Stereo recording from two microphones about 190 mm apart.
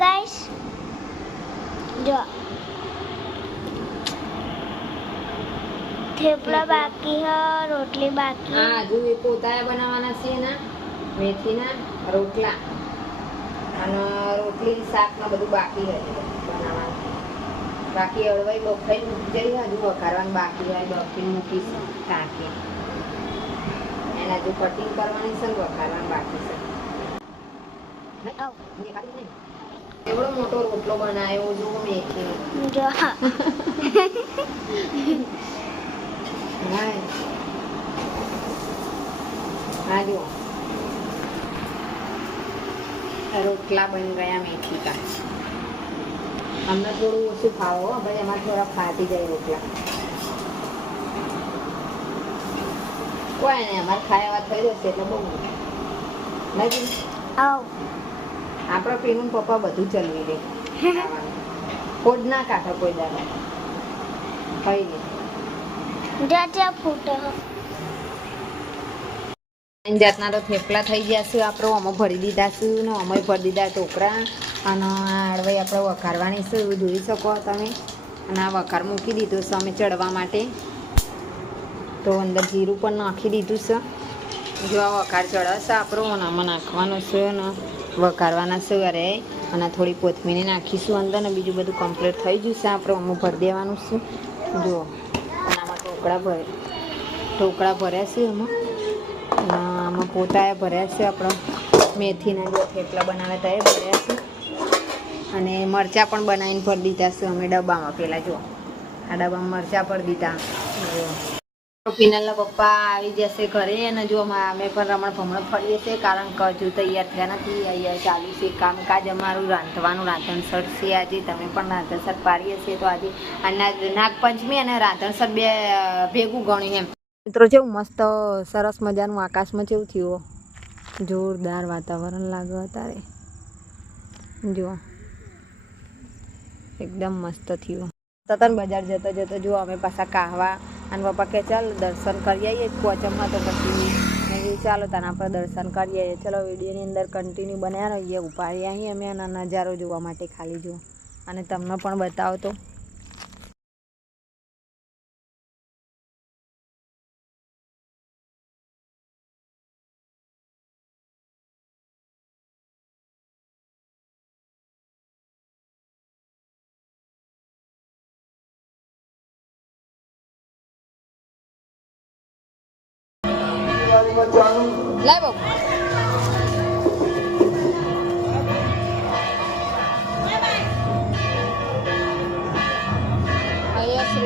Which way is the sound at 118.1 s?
20° left (ahead or behind).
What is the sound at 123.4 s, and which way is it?
A woman's voice, 10° right (ahead or behind).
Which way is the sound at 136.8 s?
5° right (ahead or behind).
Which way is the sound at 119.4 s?
10° right (ahead or behind).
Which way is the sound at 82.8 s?
5° left (ahead or behind).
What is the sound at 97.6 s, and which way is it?
Speech, centre (ahead or behind).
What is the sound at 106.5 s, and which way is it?
A woman's voice, 30° right (ahead or behind).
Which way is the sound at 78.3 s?
5° right (ahead or behind).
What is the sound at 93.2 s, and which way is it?
Speech, centre (ahead or behind).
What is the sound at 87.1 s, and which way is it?
Speech, 10° right (ahead or behind).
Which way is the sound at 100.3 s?
5° left (ahead or behind).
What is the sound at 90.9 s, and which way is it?
Speech, 5° right (ahead or behind).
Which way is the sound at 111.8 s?
Centre (ahead or behind).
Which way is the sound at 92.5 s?
15° right (ahead or behind).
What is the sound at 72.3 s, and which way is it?
Speech, 5° left (ahead or behind).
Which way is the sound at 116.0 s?
Centre (ahead or behind).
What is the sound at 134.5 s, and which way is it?
A woman's voice, 5° right (ahead or behind).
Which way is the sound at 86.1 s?
25° right (ahead or behind).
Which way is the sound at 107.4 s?
10° right (ahead or behind).